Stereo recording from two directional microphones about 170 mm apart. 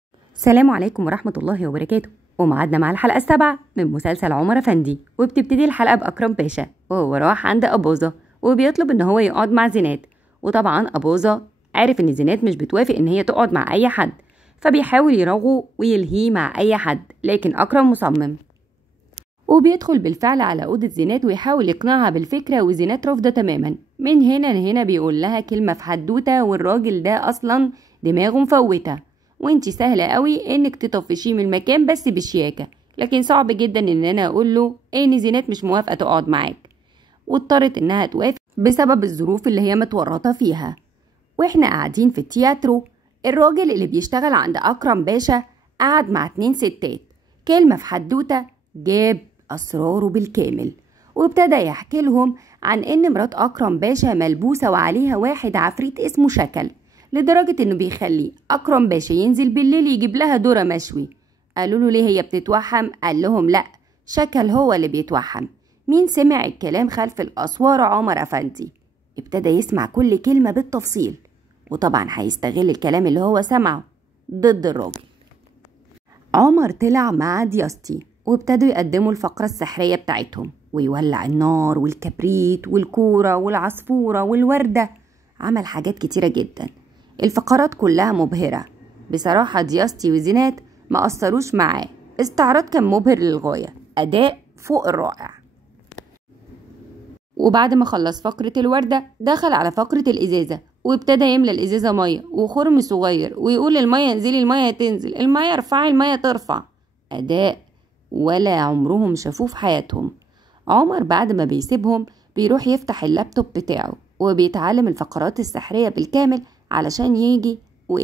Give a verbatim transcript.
السلام عليكم ورحمة الله وبركاته، ومعادنا مع الحلقة السابعة من مسلسل عمر أفندي. وبتبتدي الحلقة بأكرم باشا وهو راح عند أبوظة وبيطلب إن هو يقعد مع زينات، وطبعا أبوظة عارف إن زينات مش بتوافق إن هي تقعد مع أي حد، فبيحاول يراوغه ويلهيه مع أي حد، لكن أكرم مصمم وبيدخل بالفعل على أوضة زينات ويحاول يقنعها بالفكرة، وزينات رافضة تماما. من هنا لهنا بيقول لها كلمة في حدوتة، والراجل ده أصلا دماغه مفوتة، وانتي سهلة قوي انك تطفشيه من المكان بس بشياكة، لكن صعب جدا ان انا اقول له ان زينات مش موافقة تقعد معاك، واضطرت انها توافق بسبب الظروف اللي هي متورطة فيها. واحنا قاعدين في التياترو، الراجل اللي بيشتغل عند أكرم باشا قعد مع اتنين ستات. كلمة في حدوتة جاب أسراره بالكامل، وابتدى يحكي لهم عن ان مرات أكرم باشا ملبوسة وعليها واحد عفريت اسمه شكل، لدرجة انه بيخلي أكرم باشا ينزل بالليل يجيب لها ذرة مشوي. قالوا له ليه هي بتتوحم؟ قال لهم لا، شكل هو اللي بيتوحم. مين سمع الكلام خلف الأسوار؟ عمر أفندي. ابتدى يسمع كل كلمة بالتفصيل، وطبعا هيستغل الكلام اللي هو سمعه ضد الراجل. عمر طلع مع دياستي وابتدوا يقدموا الفقرة السحرية بتاعتهم، ويولع النار والكبريت والكورة والعصفورة والوردة، عمل حاجات كتيرة جدا. الفقرات كلها مبهرة بصراحة. دياستي وزينات ما قصروش معاه، استعراض كان مبهر للغاية، أداء فوق الرائع. وبعد ما خلص فقرة الوردة دخل على فقرة الإزازة، وابتدى يملى الإزازة مية وخرم صغير، ويقول المية انزلي المية تنزل، المية ارفعي المية ترفع. أداء ولا عمرهم شافوه في حياتهم. عمر بعد ما بيسيبهم بيروح يفتح اللابتوب بتاعه وبيتعلم الفقرات السحرية بالكامل علشان يجي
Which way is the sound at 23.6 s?
25° right (ahead or behind).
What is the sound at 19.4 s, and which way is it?
Speech, 20° right (ahead or behind).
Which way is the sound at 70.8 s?
20° right (ahead or behind).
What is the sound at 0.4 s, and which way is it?
A woman's voice, 15° right (ahead or behind).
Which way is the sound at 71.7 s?
20° right (ahead or behind).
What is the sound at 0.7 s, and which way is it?
A woman's voice, 5° right (ahead or behind).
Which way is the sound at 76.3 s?
15° right (ahead or behind).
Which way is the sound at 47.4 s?
25° right (ahead or behind).